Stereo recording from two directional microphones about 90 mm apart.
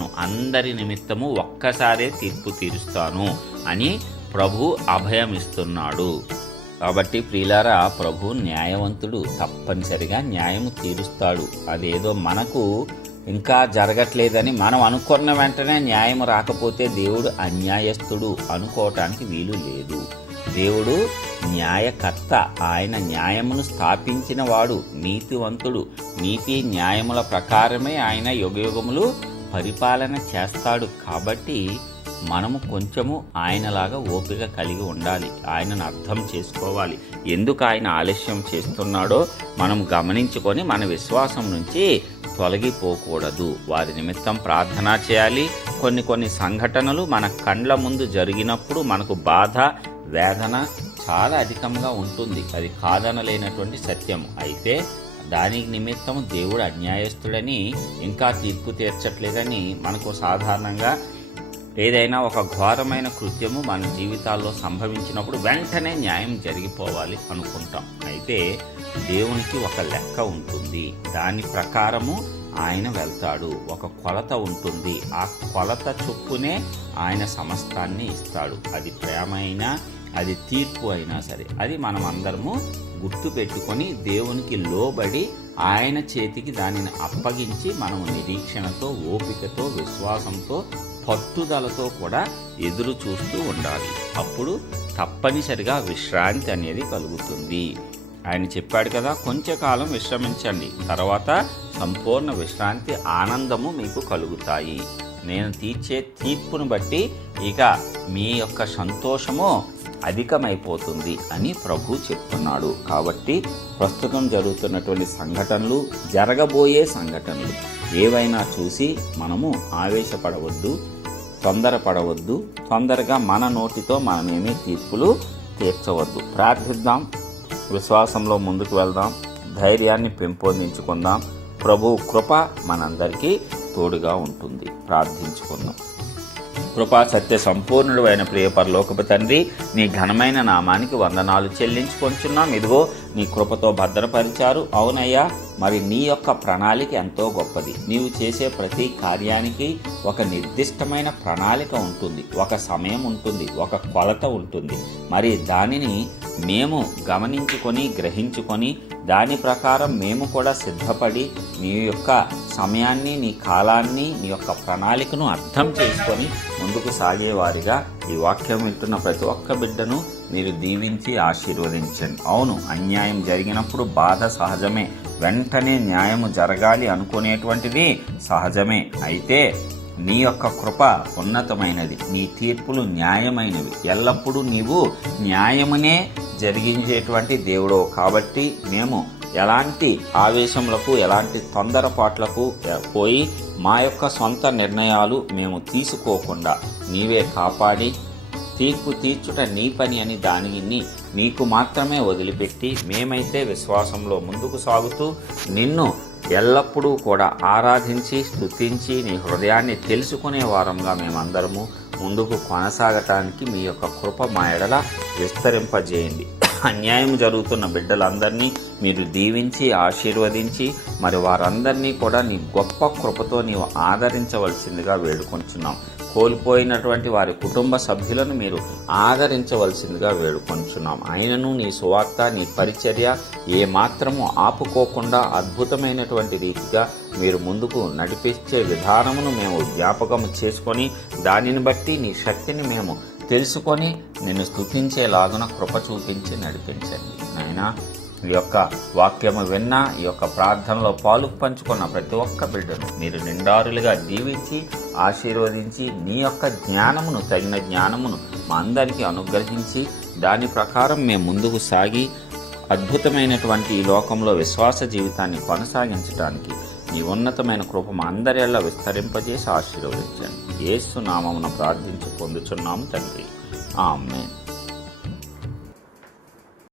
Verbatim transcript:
అందరి నిమిత్తము ఒక్కసారే తీర్పు తీరుస్తాను అని ప్రభు అభయమిస్తున్నాడు. కాబట్టి ప్రియులారా, ప్రభు న్యాయవంతుడు, తప్పనిసరిగా న్యాయము తీరుస్తాడు. అదేదో మనకు ఇంకా జరగట్లేదని మనం అనుకున్న వెంటనే న్యాయం రాకపోతే దేవుడు అన్యాయస్తుడు అనుకోవటానికి వీలు లేదు. దేవుడు న్యాయకర్త, ఆయన న్యాయమును స్థాపించిన వాడు, నీతివంతుడు. నీతి న్యాయముల ప్రకారమే ఆయన యుగయుగములు పరిపాలన చేస్తాడు. కాబట్టి మనము కొంచెము ఆయనలాగా ఓపిక కలిగి ఉండాలి, ఆయనను అర్థం చేసుకోవాలి. ఎందుకు ఆయన ఆలస్యం చేస్తున్నాడో మనం గమనించుకొని మన విశ్వాసం నుంచి తొలగిపోకూడదు. వారి నిమిత్తం ప్రార్థన చేయాలి. కొన్ని కొన్ని సంఘటనలు మన కండ్ల ముందు జరిగినప్పుడు మనకు బాధ, వేదన చాలా అధికంగా ఉంటుంది. అది కాదనలేనటువంటి సత్యం. అయితే దానికి నిమిత్తం దేవుడు అన్యాయస్తుడని, ఇంకా తీర్పు తీర్చట్లేదని మనకు సాధారణంగా ఏదైనా ఒక ఘోరమైన కృత్యము మన జీవితాల్లో సంభవించినప్పుడు వెంటనే న్యాయం జరిగిపోవాలి అనుకుంటాం. అయితే దేవునికి ఒక లెక్క ఉంటుంది, దాని ప్రకారము ఆయన వెళ్తాడు. ఒక కొలత ఉంటుంది, ఆ కొలత చొప్పునే ఆయన సమస్తాన్ని ఇస్తాడు. అది ప్రేమ అయినా, అది తీర్పు అయినా సరే, అది మనం అందరము గుర్తు పెట్టుకొని దేవునికి లోబడి ఆయన చేతికి దానిని అప్పగించి మనము నిరీక్షణతో, ఓపికతో, విశ్వాసంతో, పట్టుదలతో కూడా ఎదురు చూస్తూ ఉండాలి. అప్పుడు తప్పనిసరిగా విశ్రాంతి అనేది కలుగుతుంది. ఆయన చెప్పాడు కదా, కొంచెంకాలం విశ్రమించండి, తర్వాత సంపూర్ణ విశ్రాంతి, ఆనందము మీకు కలుగుతాయి. నేను తీర్చే తీర్పును బట్టి ఇక మీ యొక్క సంతోషము అధికమైపోతుంది అని ప్రభు చెప్తున్నాడు. కాబట్టి ప్రస్తుతం జరుగుతున్నటువంటి సంఘటనలు, జరగబోయే సంఘటనలు ఏవైనా చూసి మనము ఆవేశపడవద్దు, తొందరపడవద్దు, తొందరగా మన నోటితో మనమేమీ తీర్పులు తీర్చవద్దు. ప్రార్థిద్దాం, విశ్వాసంలో ముందుకు వెళ్దాం, ధైర్యాన్ని పెంపొందించుకుందాం. ప్రభు కృప మనందరికీ తోడుగా ఉంటుంది. ప్రార్థించుకుందాం. కృపా సత్య సంపూర్ణుడు అయిన ప్రియ పరలోకపు తండ్రి, నీ ఘనమైన నామానికి వందనాలు చెల్లించుకొంచున్నాం. ఇదిగో నీ కృపతో భద్రపరిచారు. అవునయ్యా, మరి నీ యొక్క ప్రణాళిక ఎంతో గొప్పది. నీవు చేసే ప్రతి కార్యానికి ఒక నిర్దిష్టమైన ప్రణాళిక ఉంటుంది, ఒక సమయం ఉంటుంది, ఒక కొలత ఉంటుంది. మరి దానిని మేము గమనించుకొని, గ్రహించుకొని, దాని ప్రకారం మేము కూడా సిద్ధపడి నీ యొక్క సమయాన్ని, నీ కాలాన్ని, నీ యొక్క ప్రణాళికను అర్థం చేసుకొని ముందుకు సాగేవారిగా ఈ వాక్యం వింటున్న ప్రతి ఒక్క బిడ్డను మీరు దీవించి ఆశీర్వదించండి. అవును, అన్యాయం జరిగినప్పుడు బాధ సహజమే, వెంటనే న్యాయము జరగాలి అనుకునేటువంటిది సహజమే. అయితే నీ యొక్క కృప ఉన్నతమైనది, నీ తీర్పులు న్యాయమైనవి. ఎల్లప్పుడూ నీవు న్యాయమునే జరిగించేటువంటి దేవుడు. కాబట్టి మేము ఎలాంటి ఆవేశములకు, ఎలాంటి తొందరపాట్లకు పోయి మా యొక్క సొంత నిర్ణయాలు మేము తీసుకోకుండా నీవే కాపాడి, తీర్పు తీర్చుట నీ పని అని దానిని నీకు మాత్రమే వదిలిపెట్టి మేమైతే విశ్వాసంలో ముందుకు సాగుతూ నిన్ను ఎల్లప్పుడూ కూడా ఆరాధించి, స్తుతించి, నీ హృదయాన్ని తెలుసుకునే వారంగా మేమందరము ముందుకు కొనసాగటానికి మీ యొక్క కృప మా ఎడల విస్తరింపజేయండి. అన్యాయం జరుగుతున్న బిడ్డలందరినీ మీరు దీవించి ఆశీర్వదించి మరి వారందరినీ కూడా నీ గొప్ప కృపతో నీవు ఆదరించవలసిందిగా వేడుకొంచున్నాం. కోల్పోయినటువంటి వారి కుటుంబ సభ్యులను మీరు ఆదరించవలసిందిగా వేడుకొంచున్నాం. ఆయనను నీ సువార్త, నీ పరిచర్య ఏ మాత్రము ఆపుకోకుండా అద్భుతమైనటువంటి రీతిగా మీరు ముందుకు నడిపించే విధానమును మేము జ్ఞాపకం చేసుకొని దానిని బట్టి నీ శక్తిని మేము తెలుసుకొని నిన్ను స్తుతించేలాగున కృప చూపించి నడిపించండి. నాయనా, ఈ యొక్క వాక్యము విన్నా, ఈ యొక్క ప్రార్థనలో పాలు పంచుకున్న ప్రతి ఒక్క బిడ్డను మీరు నిండారులుగా దీవించి ఆశీర్వదించి నీ యొక్క జ్ఞానమును, తగిన జ్ఞానమును మా అందరికీ అనుగ్రహించి దాని ప్రకారం మేము ముందుకు సాగి అద్భుతమైనటువంటి ఈ లోకంలో విశ్వాస జీవితాన్ని కొనసాగించడానికి నీ ఉన్నతమైన కృప మా అందరిలో విస్తరింపజేసి ఆశీర్వదించండి. యేసు నామమున ప్రార్థించి పొందుచున్నాము తండ్రి. ఆమేన్.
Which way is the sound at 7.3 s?
25° left (ahead or behind).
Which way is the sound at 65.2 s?
35° right (ahead or behind).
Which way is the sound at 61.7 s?
25° right (ahead or behind).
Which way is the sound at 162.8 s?
40° left (ahead or behind).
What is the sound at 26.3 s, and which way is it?
Speech, 10° left (ahead or behind).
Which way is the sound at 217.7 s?
40° left (ahead or behind).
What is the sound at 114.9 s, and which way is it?
Speech, 30° left (ahead or behind).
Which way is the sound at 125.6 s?
50° left (ahead or behind).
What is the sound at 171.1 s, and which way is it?
Speech, 35° left (ahead or behind).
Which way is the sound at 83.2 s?
40° right (ahead or behind).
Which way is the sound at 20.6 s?
35° left (ahead or behind).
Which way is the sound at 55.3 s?
60° right (ahead or behind).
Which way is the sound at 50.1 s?
35° right (ahead or behind).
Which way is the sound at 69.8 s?
40° right (ahead or behind).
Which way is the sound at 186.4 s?
40° left (ahead or behind).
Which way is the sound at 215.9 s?
5° right (ahead or behind).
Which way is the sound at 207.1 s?
55° left (ahead or behind).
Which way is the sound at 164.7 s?
85° left.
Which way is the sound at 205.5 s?
40° left (ahead or behind).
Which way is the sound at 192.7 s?
60° left (ahead or behind).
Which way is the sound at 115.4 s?
35° left (ahead or behind).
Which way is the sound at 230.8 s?
45° left (ahead or behind).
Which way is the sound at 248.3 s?
35° left (ahead or behind).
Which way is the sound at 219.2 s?
30° left (ahead or behind).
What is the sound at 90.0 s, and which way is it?
Speech, 40° right (ahead or behind).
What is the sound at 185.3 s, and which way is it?
Speech, 30° left (ahead or behind).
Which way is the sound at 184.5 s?
45° left (ahead or behind).